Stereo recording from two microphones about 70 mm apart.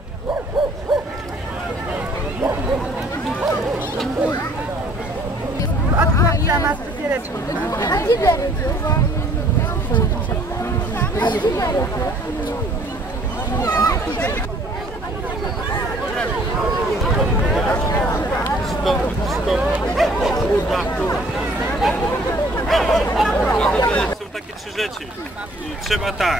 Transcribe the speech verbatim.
Otwórca ma cukiereczki. A gdzie wielki? A gdzie wielki? Stop, stop. Są takie trzy rzeczy. Trzeba tak.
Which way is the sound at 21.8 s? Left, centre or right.
Centre.